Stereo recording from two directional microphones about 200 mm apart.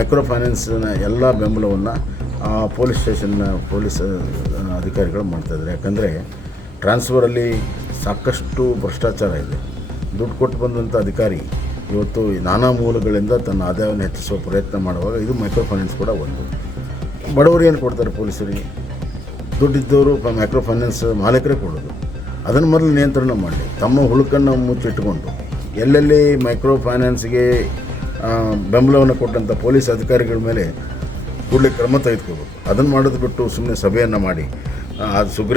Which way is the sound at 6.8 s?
10° left (ahead or behind).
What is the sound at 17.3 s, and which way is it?
A man's voice, 15° left (ahead or behind).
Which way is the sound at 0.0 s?
15° left (ahead or behind).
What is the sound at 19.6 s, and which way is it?
Speech, 15° left (ahead or behind).